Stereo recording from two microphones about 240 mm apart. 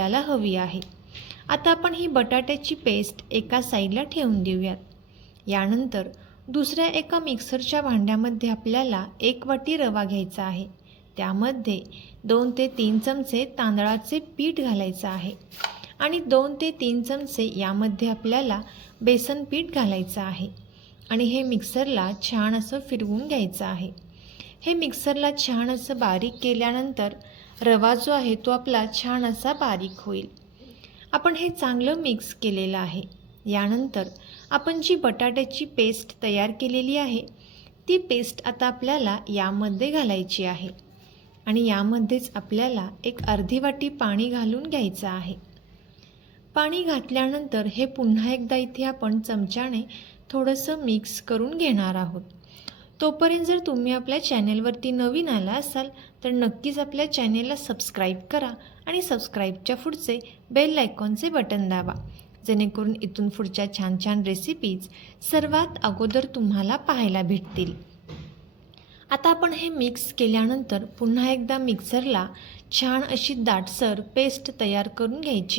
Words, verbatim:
आपल्याला हवी आहे। आता आपण ही बटाट्याची पेस्ट एका साईडला ठेवून देऊयात। यानंतर दुसऱ्या एका मिक्सरच्या भांड्यामध्ये आपल्याला एक वाटी रवा घ्यायचा आहे। त्यामध्ये दोन ते तीन चमचे तांदळाचे पीठ घालायचं आहे आणि दोन ते तीन चमचे यामध्ये आपल्याला बेसन पीठ घालायचं आहे आणि हे मिक्सरला छान असं फिरवून घ्यायचं आहे। हे मिक्सरला छान असं बारीक केल्यानंतर रवा जो आहे तो आपला छान असा बारीक होईल। आपण हे चांगलं मिक्स केलेलं आहे। यानंतर आपण जी बटाट्याची पेस्ट तयार केलेली आहे ती पेस्ट आता आपल्याला यामध्ये घालायची आहे आणि यामध्येच आपल्याला एक अर्धी वाटी पाणी घालून घ्यायचं आहे। पाणी घातल्यानंतर हे पुन्हा एकदा इथे आपण चमच्याने थोडंसं मिक्स करून घेणार आहोत। तोपर्यंत जर तुम्ही आपल्या चॅनेलवरती नवीन आला असाल तर नक्कीच आपल्या चॅनेलला सबस्क्राईब करा आणि सबस्क्राईबच्या पुढचे बेल आयकॉनचे बटन दाबा, जेणेकरून इथून पुढच्या छान छान रेसिपीज सर्वात अगोदर तुम्हाला पाहायला भेटतील। आता आपण हे मिक्स केल्यानंतर पुन्हा एकदा मिक्सरला छान अशी दाटसर पेस्ट तयार करून घ्यायची।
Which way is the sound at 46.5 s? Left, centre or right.
Right.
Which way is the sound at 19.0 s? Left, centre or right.
Right.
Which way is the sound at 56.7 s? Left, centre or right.
Right.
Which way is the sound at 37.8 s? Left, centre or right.
Right.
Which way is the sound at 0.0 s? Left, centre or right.
Right.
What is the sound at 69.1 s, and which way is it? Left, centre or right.
A woman's voice, right.